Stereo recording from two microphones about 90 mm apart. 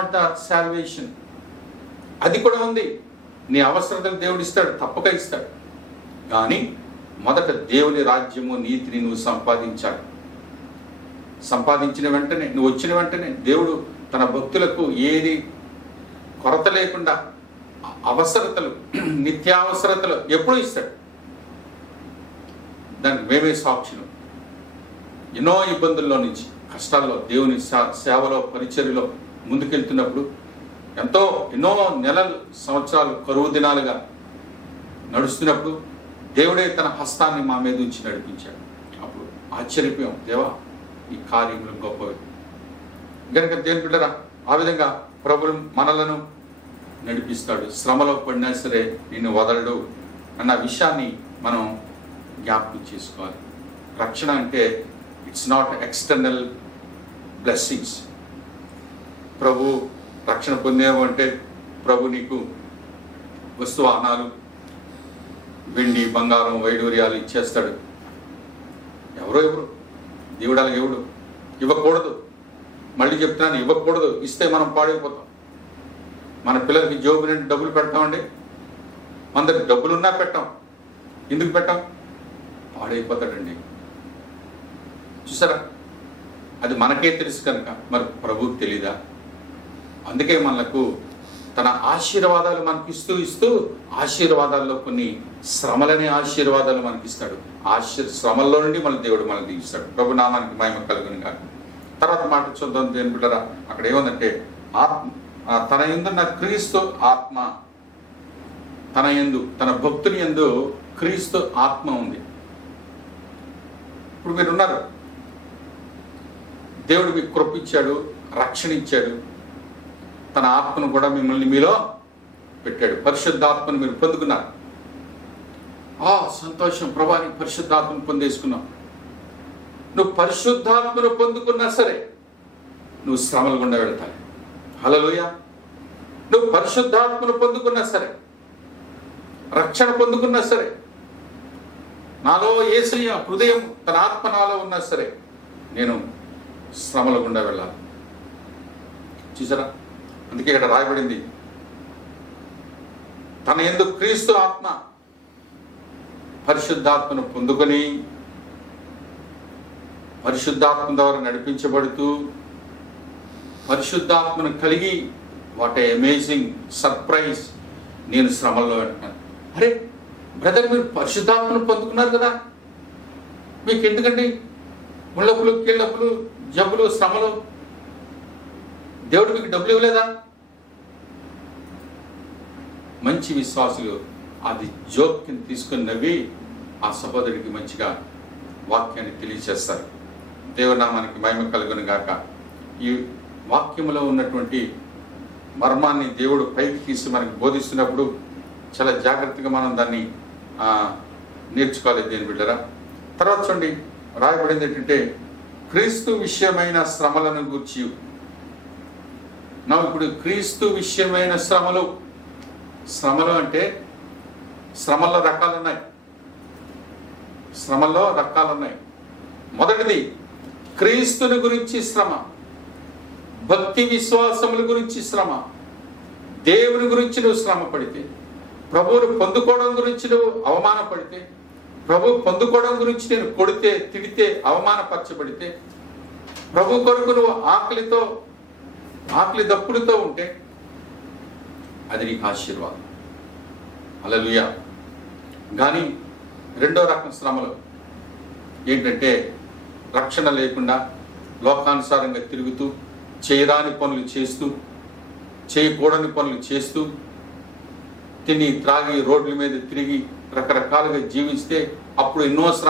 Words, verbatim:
Salvation అది కూడా ఉంది. నీ అవసరతలు దేవుడు ఇస్తాడు, తప్పక ఇస్తాడు. కానీ మొదట దేవుని రాజ్యము నీతిని నువ్వు సంపాదించాలి. సంపాదించిన వెంటనే, నువ్వు వచ్చిన వెంటనే దేవుడు తన భక్తులకు ఏది కొరత లేకుండా అవసరతలు, నిత్యావసరతలు ఎప్పుడూ ఇస్తాడు. దానికి మేమే సాక్షులు. ఎన్నో ఇబ్బందుల్లో నుంచి, కష్టాల్లో, దేవుని సేవలో, పరిచర్యలో ముందుకెళ్తున్నప్పుడు ఎంతో ఎన్నో నెలలు, సంవత్సరాలు, కరువు దినాలుగా నడుస్తున్నప్పుడు దేవుడే తన హస్తాన్ని మా మీద ఉంచి నడిపించాడు. అప్పుడు ఆశ్చర్యపోయాం, దేవా ఈ కార్యములు గొప్పవి. కనుక దేవుని బిడ్డరా, ఆ విధంగా ప్రభువు మనలను నడిపిస్తాడు. శ్రమలో పడినా సరే నిన్ను వదలడు అన్న విషయాన్ని మనం జ్ఞాపకం చేసుకోవాలి. రక్షణ అంటే ఇట్స్ నాట్ ఎక్స్టర్నల్ బ్లెస్సింగ్స్. ప్రభు రక్షణ పొందేవు అంటే ప్రభు నీకు వస్తువాహనాలు, వెండి, బంగారం, వైడూర్యాలు ఇచ్చేస్తాడు. ఎవరో ఎవరు దేవుడాలకు ఎవడు ఇవ్వకూడదు. మళ్ళీ చెప్తున్నాను, ఇవ్వకూడదు. ఇస్తే మనం పాడైపోతాం. మన పిల్లలకి జోబు నుండి డబ్బులు పెడతామండి. మన దగ్గర డబ్బులున్నా పెట్టాం. ఎందుకు పెట్టాం? పాడైపోతాడండి. చూసారా, అది మనకే తెలుసు కనుక మరి ప్రభువుకి తెలీదా? అందుకే మనకు తన ఆశీర్వాదాలు మనకి ఇస్తూ ఇస్తూ ఆశీర్వాదాల్లో కొన్ని శ్రమలనే ఆశీర్వాదాలు మనకి ఇస్తాడు. ఆశీర్ శ్రమల్లో నుండి మన దేవుడు మనకు దిగిస్తాడు. ప్రభు నామానికి మహిమ కలుగును గాక. తర్వాత మాట చూద్దాం దేని బిడ్డరా. అక్కడ ఏముందంటే, ఆత్మ తన యందున్న క్రీస్తు ఆత్మ, తన యందు, తన భక్తుని యందు క్రీస్తు ఆత్మ ఉంది. ఇప్పుడు మీరున్నారు, దేవుడు మీకు కృప ఇచ్చాడు, రక్షణ ఇచ్చాడు, తన ఆత్మను కూడా మిమ్మల్ని మీలో పెట్టాడు. పరిశుద్ధాత్మను మీరు పొందుకున్నారు. ఆ సంతోషం, ప్రభాని పరిశుద్ధాత్మను పొందేసుకున్నావు. నువ్వు పరిశుద్ధాత్మను పొందుకున్నా సరే నువ్వు శ్రమలు గుండా వెళ్తావు. హల్లెలూయా. నువ్వు పరిశుద్ధాత్మను పొందుకున్నా సరే, రక్షణ పొందుకున్నా సరే, నాలో యేసయ్య హృదయం, తన ఆత్మ నాలో ఉన్నా సరే నేను శ్రమల గుండా వెళ్ళాలి. చూసారా, అందుకే ఇక్కడ రాయబడింది, తన యందు క్రీస్తు ఆత్మ, పరిశుద్ధాత్మను పొందుకొని పరిశుద్ధాత్మ ద్వారా నడిపించబడుతూ పరిశుద్ధాత్మను కలిగి, వాట్ ఏ అమేజింగ్ సర్ప్రైజ్, నేను శ్రమల్లో వెళ్తున్నాను. అరే బ్రదర్, మీరు పరిశుద్ధాత్మను పొందుకున్నారు కదా, మీకు ఎందుకండి ముళ్ళప్పులు, కీళ్ళప్పులు, జబ్బులు, శ్రమలు? దేవుడు మీకు డబ్బులు ఇవ్వలేదా? మంచి విశ్వాసులు అది జోక్యం తీసుకుని నవ్వి ఆ సహోదరుడికి మంచిగా వాక్యాన్ని తెలియచేస్తారు. దేవునామానికి మహిమ కలుగును గాక. ఈ వాక్యములో ఉన్నటువంటి మర్మాన్ని దేవుడు పైకి తీసి మనకి బోధిస్తున్నప్పుడు చాలా జాగ్రత్తగా మనం దాన్ని నేర్చుకోవాలి దేని బిడ్డరా. తర్వాత చూడండి, రాయబడింది ఏంటంటే, క్రీస్తు విషయమైన శ్రమలను గూర్చి. నా ఇప్పుడు క్రీస్తు విషయమైన శ్రమలు, శ్రమలు అంటే శ్రమల్లో రకాలున్నాయి. శ్రమల్లో రకాలున్నాయి. మొదటిది క్రీస్తుని గురించి శ్రమ, భక్తి విశ్వాసముల గురించి శ్రమ, దేవుని గురించి నువ్వు శ్రమ పడితే, ప్రభువును పొందుకోవడం గురించి నువ్వు అవమానపడితే, ప్రభు పొందుకోవడం గురించి నేను కొడితే, తిడితే, అవమానపరచబడితే, ప్రభు కొరకు నువ్వు ఆకలితో ఆకలి దప్పుడుతో ఉంటే అది నీకు ఆశీర్వాదం. హల్లెలూయా. కానీ రెండో రకం శ్రమలు ఏంటంటే, రక్షణ లేకుండా లోకానుసారంగా తిరుగుతూ, చేయరాని పనులు చేస్తూ, చేయకూడని పనులు చేస్తూ, తిని త్రాగి రోడ్ల మీద తిరిగి రకరకాలుగా జీవిస్తే అప్పుడు ఎన్నో శ్రమ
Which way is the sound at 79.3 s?
50° right (ahead or behind).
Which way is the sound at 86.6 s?
50° right (ahead or behind).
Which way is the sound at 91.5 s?
50° right (ahead or behind).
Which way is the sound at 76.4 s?
50° right (ahead or behind).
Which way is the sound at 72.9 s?
55° right (ahead or behind).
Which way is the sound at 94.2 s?
65° right (ahead or behind).